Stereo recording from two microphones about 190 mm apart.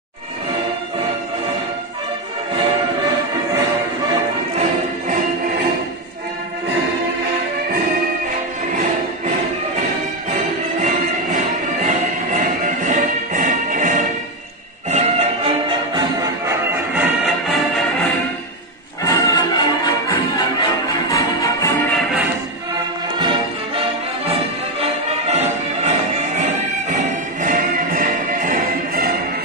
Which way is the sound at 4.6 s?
40° right (ahead or behind).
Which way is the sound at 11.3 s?
40° right (ahead or behind).